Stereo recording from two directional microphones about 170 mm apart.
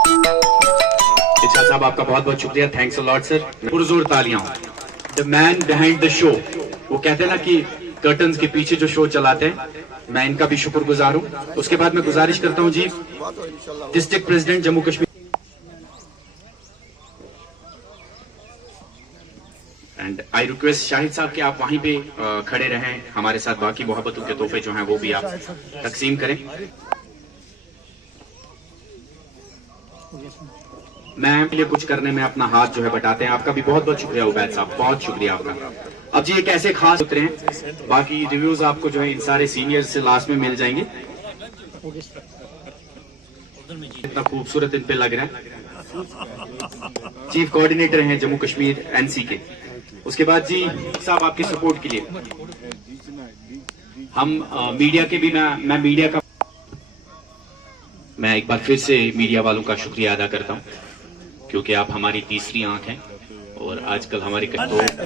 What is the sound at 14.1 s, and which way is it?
A man's voice, 5° right (ahead or behind).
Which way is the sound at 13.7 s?
20° right (ahead or behind).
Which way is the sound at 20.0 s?
5° right (ahead or behind).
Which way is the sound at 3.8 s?
10° right (ahead or behind).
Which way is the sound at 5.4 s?
10° right (ahead or behind).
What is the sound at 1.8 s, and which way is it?
Speech, 65° right (ahead or behind).